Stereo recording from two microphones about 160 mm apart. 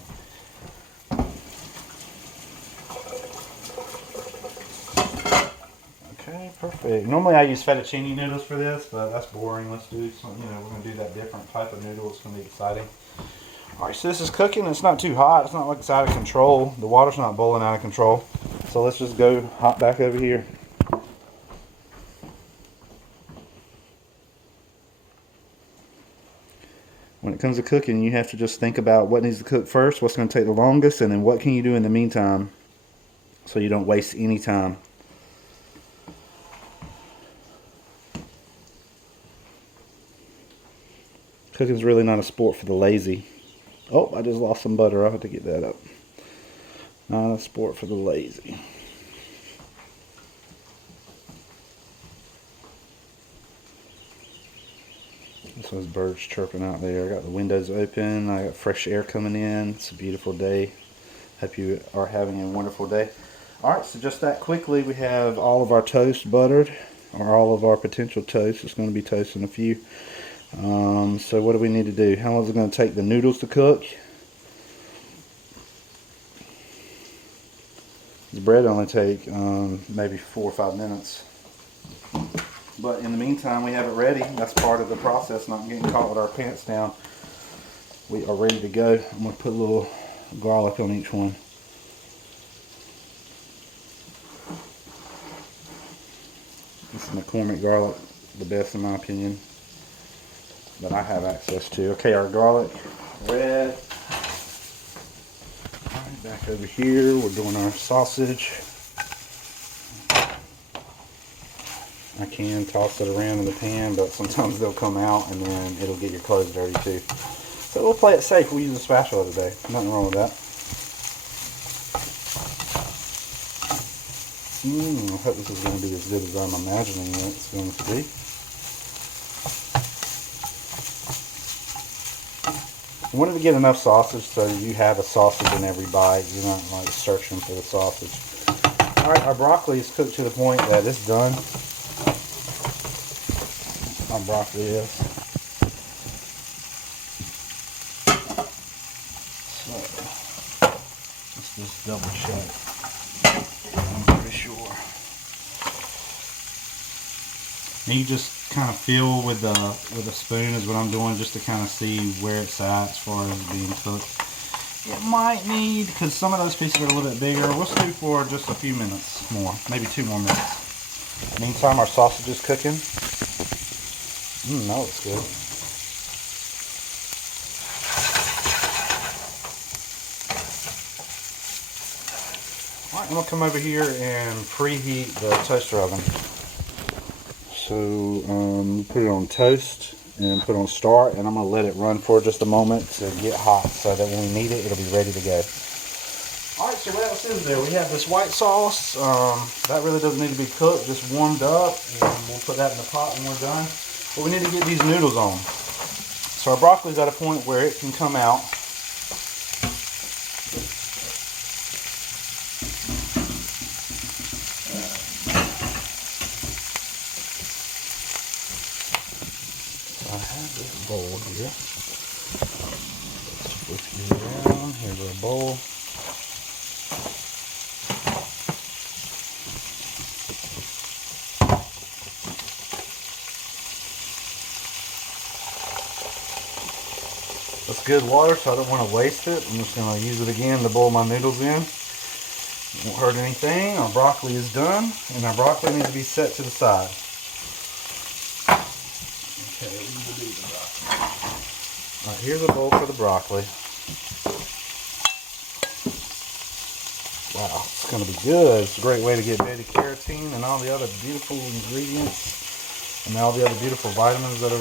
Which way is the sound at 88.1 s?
45° left (ahead or behind).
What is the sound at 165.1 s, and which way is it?
Frying, 25° left (ahead or behind).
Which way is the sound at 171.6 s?
40° left (ahead or behind).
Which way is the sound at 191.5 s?
40° left (ahead or behind).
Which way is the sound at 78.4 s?
70° left (ahead or behind).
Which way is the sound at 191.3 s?
20° left (ahead or behind).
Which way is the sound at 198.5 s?
25° left (ahead or behind).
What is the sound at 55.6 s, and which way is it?
Speech, 70° left (ahead or behind).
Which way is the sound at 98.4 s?
70° left (ahead or behind).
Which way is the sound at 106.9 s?
60° left (ahead or behind).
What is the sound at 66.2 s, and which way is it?
Speech, 80° left.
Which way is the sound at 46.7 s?
75° left (ahead or behind).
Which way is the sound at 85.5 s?
55° left (ahead or behind).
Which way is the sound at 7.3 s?
30° left (ahead or behind).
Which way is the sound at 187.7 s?
20° left (ahead or behind).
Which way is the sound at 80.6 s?
65° left (ahead or behind).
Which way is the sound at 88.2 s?
60° left (ahead or behind).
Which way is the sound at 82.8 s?
60° left (ahead or behind).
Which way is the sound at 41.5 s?
75° left (ahead or behind).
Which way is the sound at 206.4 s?
40° left (ahead or behind).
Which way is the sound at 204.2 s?
25° left (ahead or behind).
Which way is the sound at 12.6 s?
35° left (ahead or behind).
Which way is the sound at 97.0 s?
75° left (ahead or behind).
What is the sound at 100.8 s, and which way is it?
Speech, 80° left.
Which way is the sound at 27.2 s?
65° left (ahead or behind).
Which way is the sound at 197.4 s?
25° left (ahead or behind).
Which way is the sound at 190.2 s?
25° left (ahead or behind).